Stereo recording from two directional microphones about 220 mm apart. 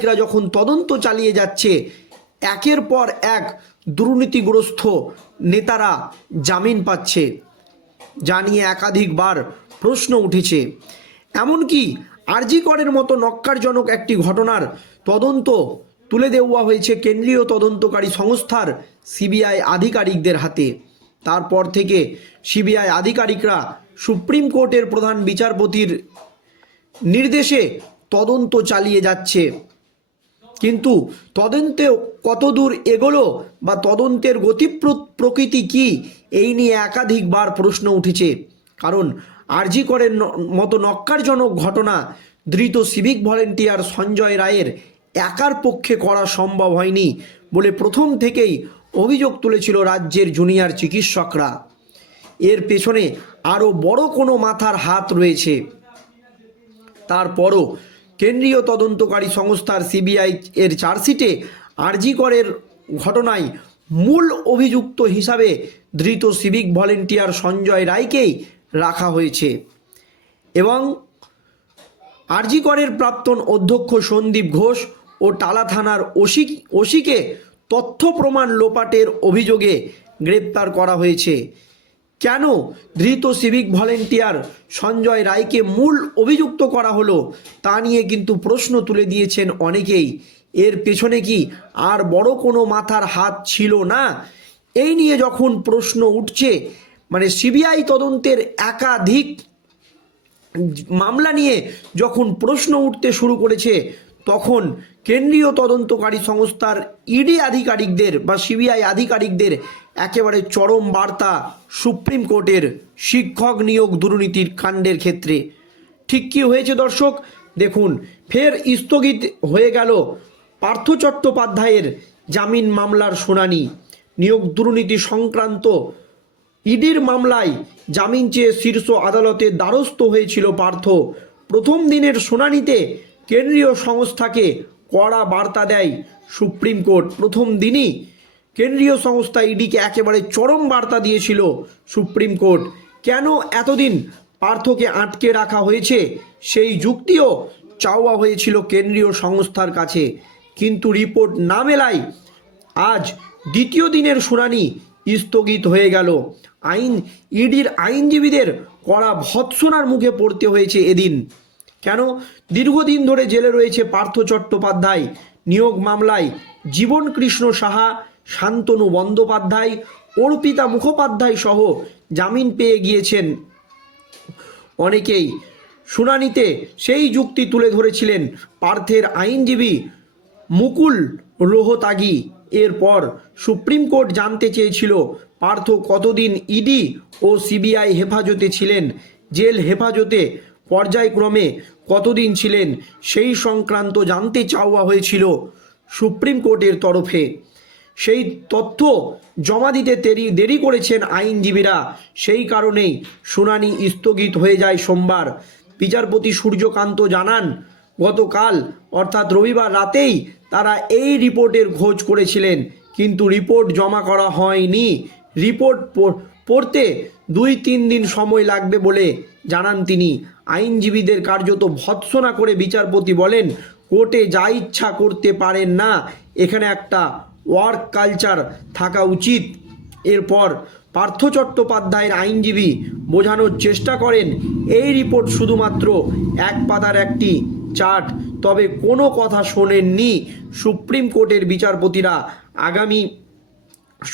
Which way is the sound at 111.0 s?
45° right (ahead or behind).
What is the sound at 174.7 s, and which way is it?
Speech, 45° right (ahead or behind).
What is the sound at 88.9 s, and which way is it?
Speech, 45° right (ahead or behind).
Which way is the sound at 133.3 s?
45° right (ahead or behind).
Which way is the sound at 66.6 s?
45° right (ahead or behind).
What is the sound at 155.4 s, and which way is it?
Speech, 45° right (ahead or behind).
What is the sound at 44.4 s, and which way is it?
Speech, 45° right (ahead or behind).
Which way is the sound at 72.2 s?
45° right (ahead or behind).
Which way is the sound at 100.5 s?
45° right (ahead or behind).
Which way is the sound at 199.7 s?
45° right (ahead or behind).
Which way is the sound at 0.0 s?
45° right (ahead or behind).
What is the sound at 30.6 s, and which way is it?
Speech, 45° right (ahead or behind).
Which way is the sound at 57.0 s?
45° right (ahead or behind).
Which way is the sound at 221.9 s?
45° right (ahead or behind).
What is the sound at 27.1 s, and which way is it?
Speech, 45° right (ahead or behind).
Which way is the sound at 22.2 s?
45° right (ahead or behind).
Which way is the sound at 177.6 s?
45° right (ahead or behind).